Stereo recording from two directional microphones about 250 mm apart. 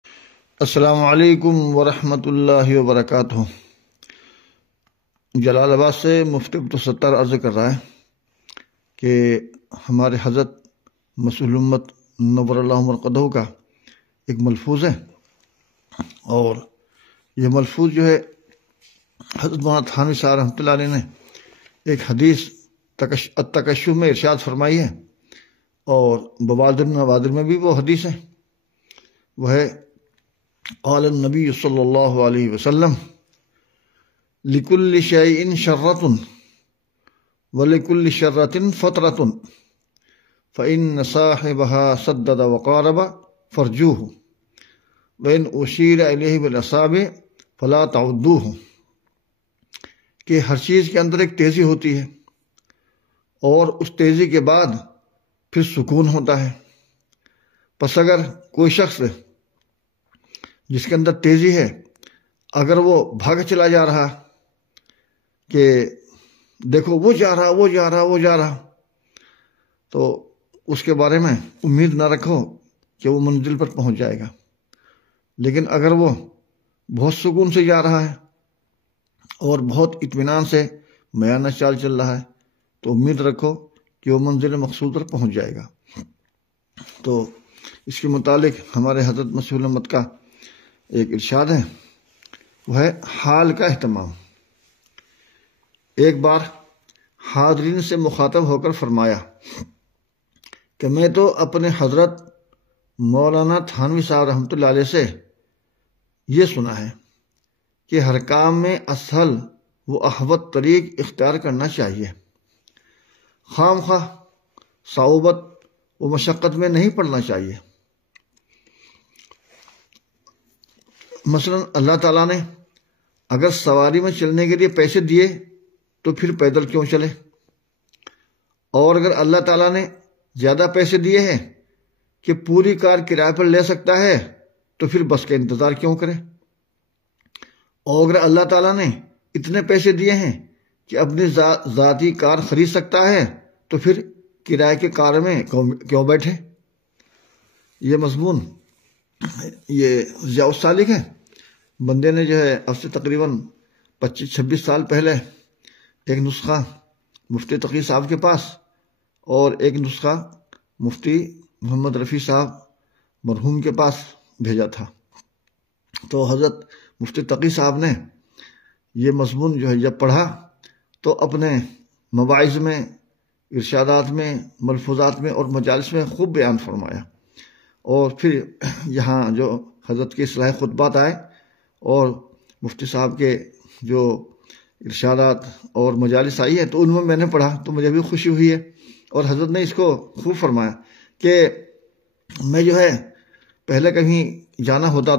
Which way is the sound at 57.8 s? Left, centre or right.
Left.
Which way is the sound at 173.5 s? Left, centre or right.
Left.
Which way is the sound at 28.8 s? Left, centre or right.
Left.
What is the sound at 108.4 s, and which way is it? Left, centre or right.
A man's voice, left.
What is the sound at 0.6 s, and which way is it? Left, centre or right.
A man's voice, left.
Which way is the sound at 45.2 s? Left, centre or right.
Left.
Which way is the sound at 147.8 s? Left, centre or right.
Left.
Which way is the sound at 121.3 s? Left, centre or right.
Left.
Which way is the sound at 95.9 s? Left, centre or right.
Left.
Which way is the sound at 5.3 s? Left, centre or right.
Left.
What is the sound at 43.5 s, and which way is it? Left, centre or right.
A man's voice, left.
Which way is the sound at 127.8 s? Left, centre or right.
Left.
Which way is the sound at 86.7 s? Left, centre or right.
Left.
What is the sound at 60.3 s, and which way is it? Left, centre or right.
Speech, left.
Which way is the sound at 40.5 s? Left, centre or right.
Left.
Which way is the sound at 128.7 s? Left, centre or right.
Left.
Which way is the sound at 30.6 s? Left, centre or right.
Left.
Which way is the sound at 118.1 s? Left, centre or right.
Left.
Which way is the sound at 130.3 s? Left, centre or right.
Left.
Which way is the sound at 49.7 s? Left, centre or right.
Left.